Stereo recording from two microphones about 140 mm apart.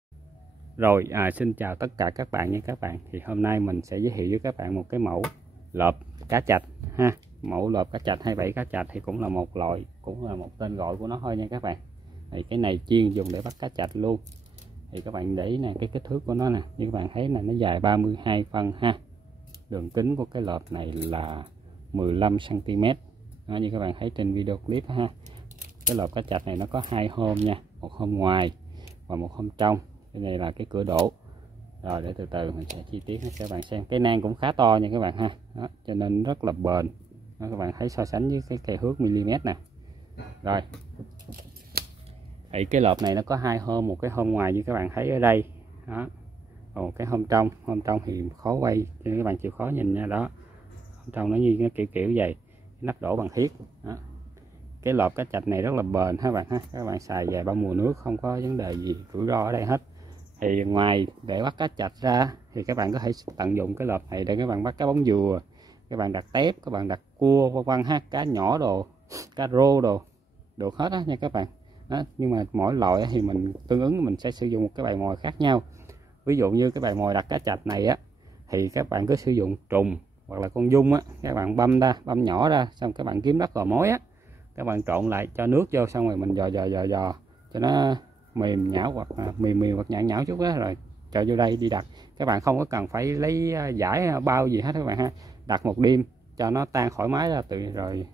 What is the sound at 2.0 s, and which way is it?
Speech, 25° right (ahead or behind).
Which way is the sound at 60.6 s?
35° right (ahead or behind).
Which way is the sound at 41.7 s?
90° right.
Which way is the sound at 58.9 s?
25° right (ahead or behind).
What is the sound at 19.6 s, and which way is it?
Speech, 30° right (ahead or behind).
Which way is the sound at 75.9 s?
20° right (ahead or behind).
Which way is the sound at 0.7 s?
15° right (ahead or behind).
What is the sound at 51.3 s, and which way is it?
Speech, 10° right (ahead or behind).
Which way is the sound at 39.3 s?
30° right (ahead or behind).